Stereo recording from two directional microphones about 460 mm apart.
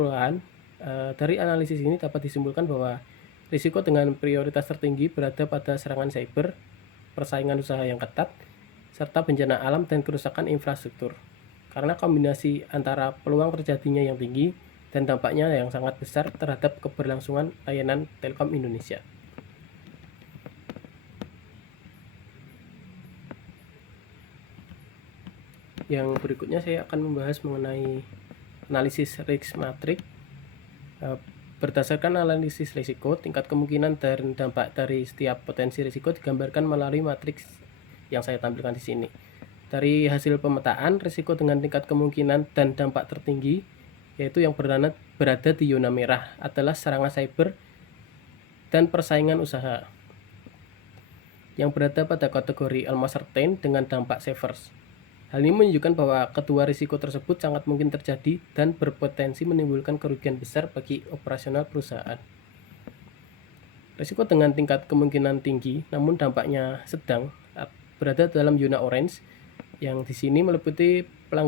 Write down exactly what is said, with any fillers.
Dari analisis ini dapat disimpulkan bahwa risiko dengan prioritas tertinggi berada pada serangan cyber, persaingan usaha yang ketat, serta bencana alam dan kerusakan infrastruktur. Karena kombinasi antara peluang terjadinya yang tinggi dan dampaknya yang sangat besar terhadap keberlangsungan layanan Telkom Indonesia. Yang berikutnya saya akan membahas mengenai analisis risk matrix. Berdasarkan analisis risiko, tingkat kemungkinan dan dampak dari setiap potensi risiko digambarkan melalui matriks yang saya tampilkan di sini. Dari hasil pemetaan, risiko dengan tingkat kemungkinan dan dampak tertinggi, yaitu yang berada, berada di zona merah, adalah serangan cyber dan persaingan usaha, yang berada pada kategori almost certain dengan dampak severe. Hal ini menunjukkan bahwa kedua risiko tersebut sangat mungkin terjadi dan berpotensi menimbulkan kerugian besar bagi operasional perusahaan. Risiko dengan tingkat kemungkinan tinggi namun dampaknya sedang berada dalam zona orange, yang di sini meliputi pelanggaran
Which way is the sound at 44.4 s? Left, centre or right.
Centre.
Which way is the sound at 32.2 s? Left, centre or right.
Centre.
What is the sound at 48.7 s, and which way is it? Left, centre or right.
Speech, centre.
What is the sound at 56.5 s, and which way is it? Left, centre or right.
Speech, centre.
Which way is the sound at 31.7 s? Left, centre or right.
Centre.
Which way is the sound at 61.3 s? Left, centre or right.
Centre.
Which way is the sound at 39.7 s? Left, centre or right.
Centre.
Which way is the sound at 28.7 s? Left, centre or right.
Centre.